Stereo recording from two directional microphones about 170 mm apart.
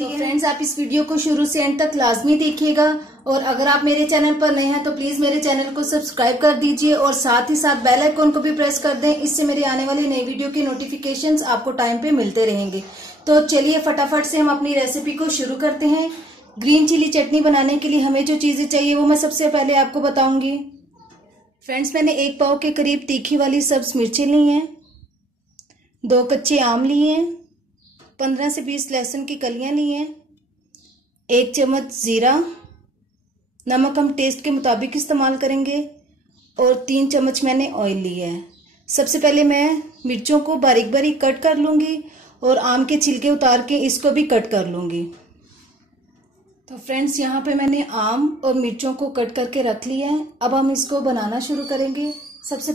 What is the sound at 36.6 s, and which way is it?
A woman's voice, 55° right (ahead or behind).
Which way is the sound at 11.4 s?
20° right (ahead or behind).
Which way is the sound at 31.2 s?
45° right (ahead or behind).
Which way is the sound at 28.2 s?
45° right (ahead or behind).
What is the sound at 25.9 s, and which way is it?
A woman's voice, 35° right (ahead or behind).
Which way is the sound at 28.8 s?
55° right (ahead or behind).